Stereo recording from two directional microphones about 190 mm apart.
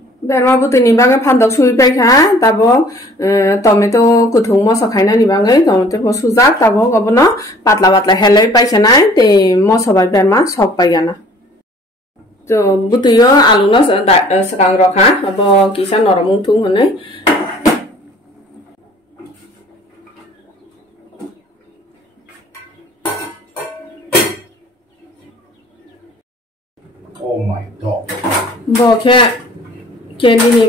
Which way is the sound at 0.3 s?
15° left (ahead or behind).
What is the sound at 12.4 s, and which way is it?
A woman's voice, 15° left (ahead or behind).